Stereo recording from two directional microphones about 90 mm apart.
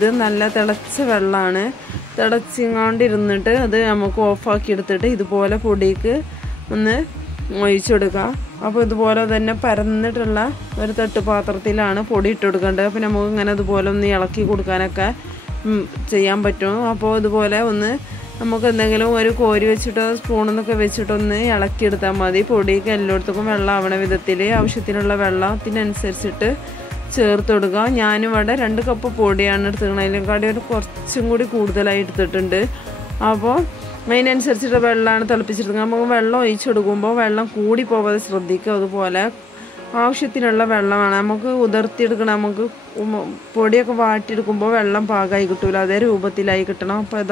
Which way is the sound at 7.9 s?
35° left (ahead or behind).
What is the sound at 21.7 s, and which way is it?
Speech, 20° left (ahead or behind).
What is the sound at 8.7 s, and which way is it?
Speech, 25° left (ahead or behind).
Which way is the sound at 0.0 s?
30° left (ahead or behind).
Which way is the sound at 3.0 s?
15° left (ahead or behind).